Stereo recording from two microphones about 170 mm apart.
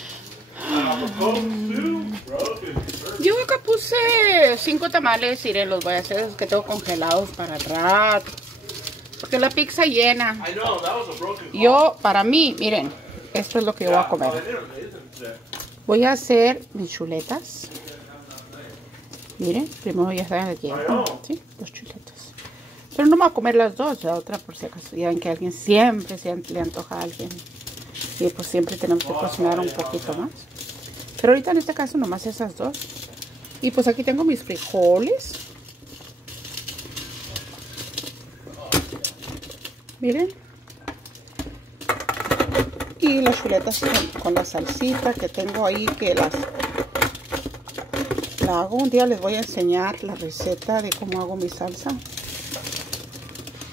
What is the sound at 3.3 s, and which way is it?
Speech, 10° right (ahead or behind).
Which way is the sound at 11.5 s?
10° right (ahead or behind).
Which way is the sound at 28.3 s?
10° right (ahead or behind).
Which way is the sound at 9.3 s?
10° right (ahead or behind).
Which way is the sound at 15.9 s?
15° right (ahead or behind).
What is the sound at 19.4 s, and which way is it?
Speech, 10° right (ahead or behind).